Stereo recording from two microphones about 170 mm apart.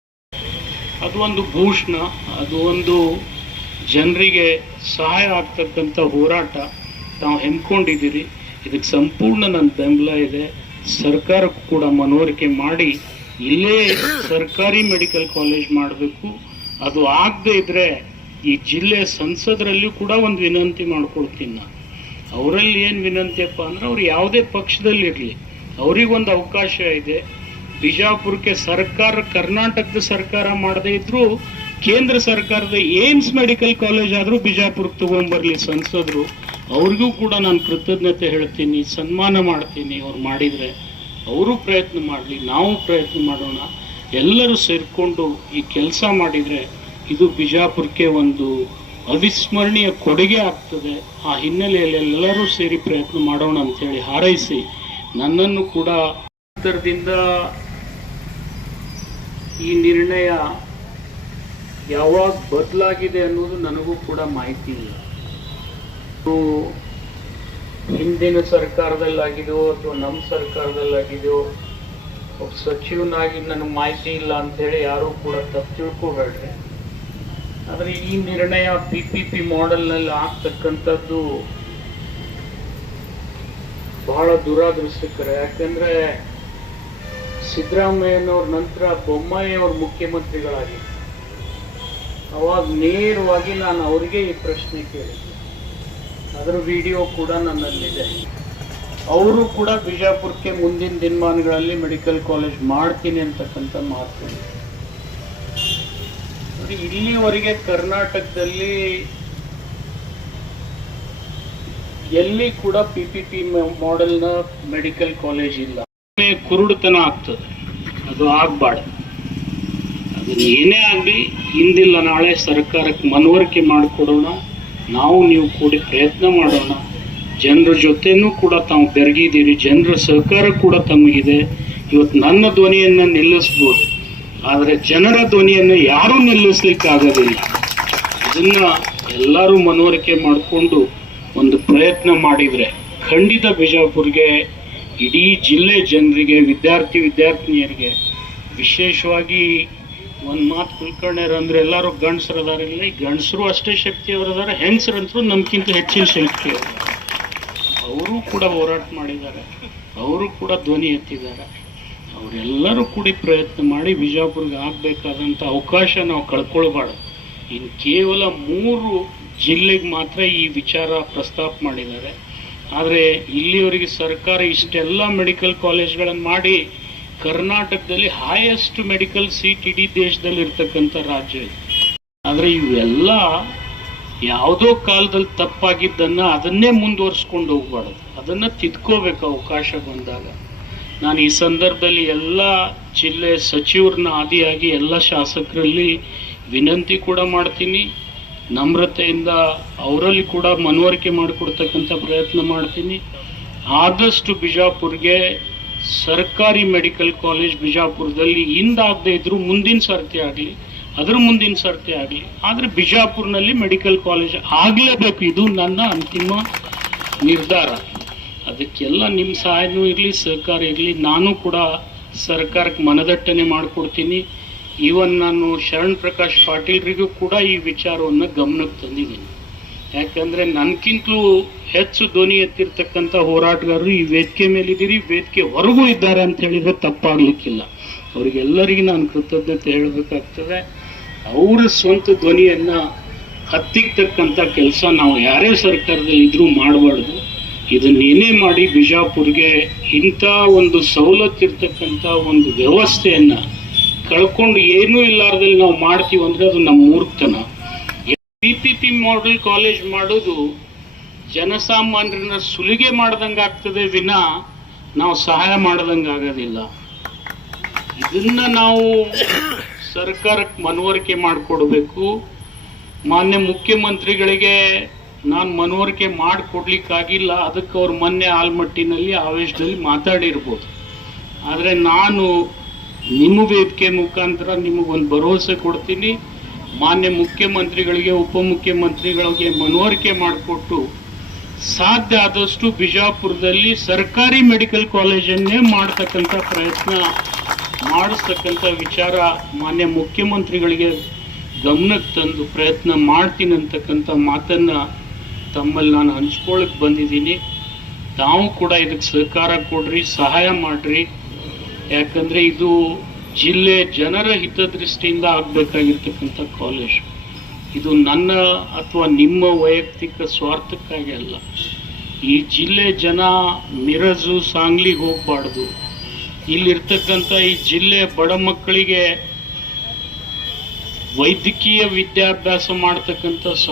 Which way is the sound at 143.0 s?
45° right (ahead or behind).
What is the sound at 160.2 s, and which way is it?
A man's voice, 50° right (ahead or behind).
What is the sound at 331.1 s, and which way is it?
A man's voice, 50° right (ahead or behind).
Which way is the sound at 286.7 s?
50° right (ahead or behind).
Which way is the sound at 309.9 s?
50° right (ahead or behind).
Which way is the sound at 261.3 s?
50° right (ahead or behind).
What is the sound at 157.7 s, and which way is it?
Speech, 55° right (ahead or behind).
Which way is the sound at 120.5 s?
55° right (ahead or behind).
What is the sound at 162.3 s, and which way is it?
A man's voice, 50° right (ahead or behind).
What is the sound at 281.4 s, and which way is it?
A man's voice, 45° right (ahead or behind).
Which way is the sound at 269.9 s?
50° right (ahead or behind).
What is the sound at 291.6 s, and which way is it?
A man's voice, 50° right (ahead or behind).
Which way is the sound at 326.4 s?
50° right (ahead or behind).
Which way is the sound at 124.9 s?
50° right (ahead or behind).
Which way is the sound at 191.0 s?
55° right (ahead or behind).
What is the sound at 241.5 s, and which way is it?
Speech, 55° right (ahead or behind).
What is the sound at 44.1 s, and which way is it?
A man's voice, 50° right (ahead or behind).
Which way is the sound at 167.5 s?
50° right (ahead or behind).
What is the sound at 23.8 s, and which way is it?
A man's voice, 55° right (ahead or behind).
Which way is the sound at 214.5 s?
55° right (ahead or behind).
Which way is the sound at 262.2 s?
50° right (ahead or behind).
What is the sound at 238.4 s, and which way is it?
A man's voice, 50° right (ahead or behind).